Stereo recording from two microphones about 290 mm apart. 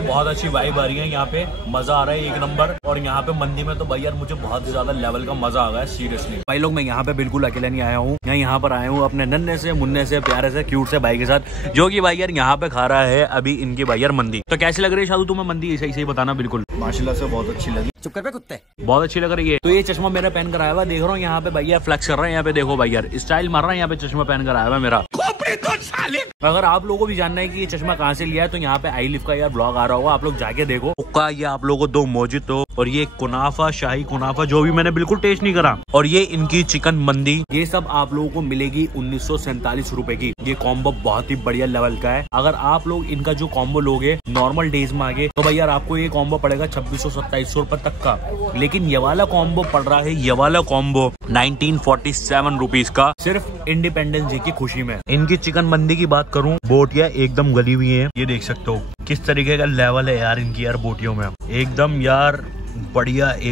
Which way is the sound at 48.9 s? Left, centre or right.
Centre.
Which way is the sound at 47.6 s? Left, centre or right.
Right.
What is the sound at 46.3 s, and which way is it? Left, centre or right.
Speech, centre.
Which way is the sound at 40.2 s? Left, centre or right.
Right.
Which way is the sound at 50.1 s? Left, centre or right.
Centre.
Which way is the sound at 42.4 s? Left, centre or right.
Centre.